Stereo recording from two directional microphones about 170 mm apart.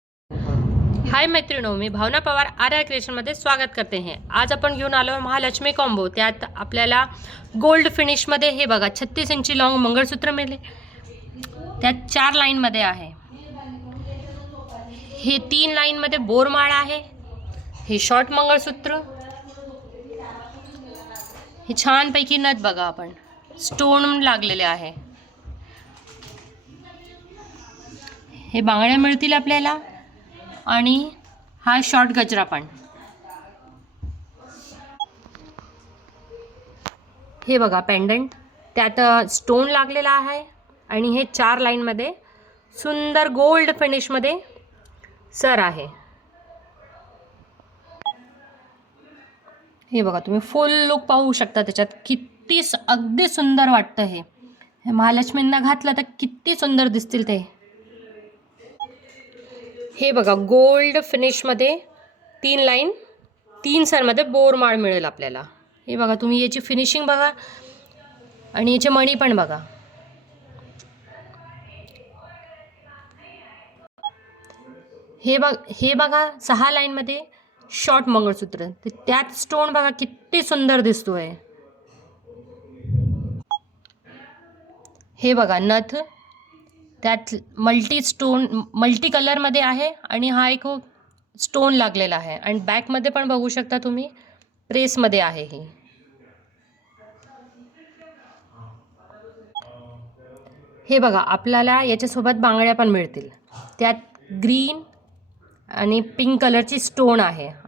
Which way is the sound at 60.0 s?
15° right (ahead or behind).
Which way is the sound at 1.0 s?
5° left (ahead or behind).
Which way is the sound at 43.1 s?
15° right (ahead or behind).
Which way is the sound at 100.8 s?
20° right (ahead or behind).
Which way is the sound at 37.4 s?
20° right (ahead or behind).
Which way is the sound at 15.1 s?
5° left (ahead or behind).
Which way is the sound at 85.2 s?
15° right (ahead or behind).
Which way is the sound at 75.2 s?
20° right (ahead or behind).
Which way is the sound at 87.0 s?
20° right (ahead or behind).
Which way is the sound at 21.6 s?
5° right (ahead or behind).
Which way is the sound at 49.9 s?
20° right (ahead or behind).